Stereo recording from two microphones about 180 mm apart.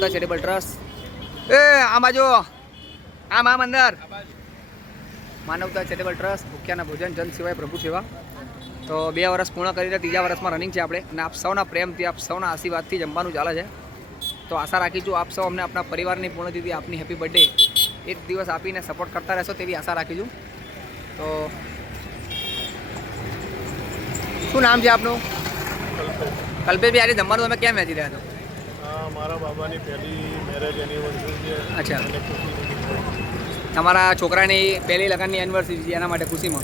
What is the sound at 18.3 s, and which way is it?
Speech, 5° right (ahead or behind).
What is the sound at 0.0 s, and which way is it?
Speech, centre (ahead or behind).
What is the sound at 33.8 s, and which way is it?
Speech, centre (ahead or behind).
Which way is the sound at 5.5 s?
Centre (ahead or behind).